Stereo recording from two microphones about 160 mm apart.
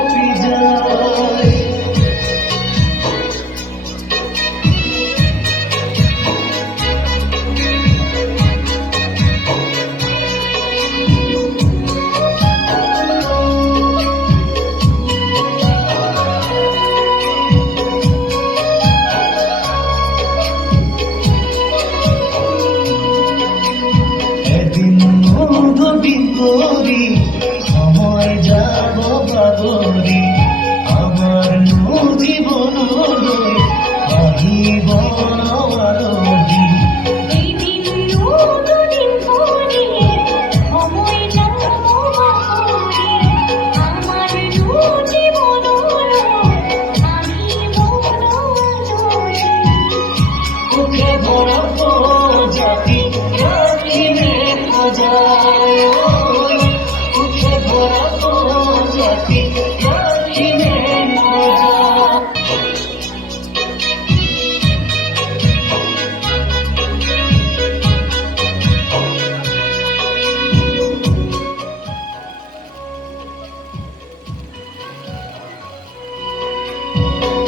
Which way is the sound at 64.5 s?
55° left (ahead or behind).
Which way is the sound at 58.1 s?
65° left (ahead or behind).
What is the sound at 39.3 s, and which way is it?
Music, 65° left (ahead or behind).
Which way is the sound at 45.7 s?
65° left (ahead or behind).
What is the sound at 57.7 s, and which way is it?
Music, 60° left (ahead or behind).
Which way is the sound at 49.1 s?
65° left (ahead or behind).